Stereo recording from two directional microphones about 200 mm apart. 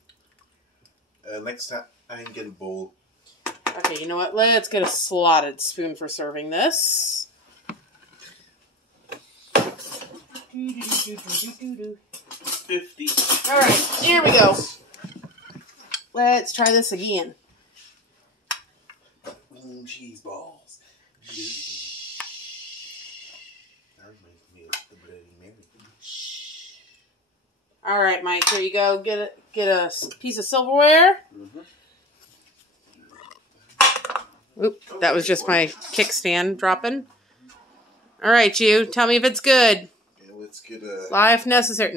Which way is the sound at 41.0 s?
10° left (ahead or behind).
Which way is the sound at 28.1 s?
25° left (ahead or behind).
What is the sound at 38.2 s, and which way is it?
Speech, centre (ahead or behind).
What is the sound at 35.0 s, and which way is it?
Speech, 5° left (ahead or behind).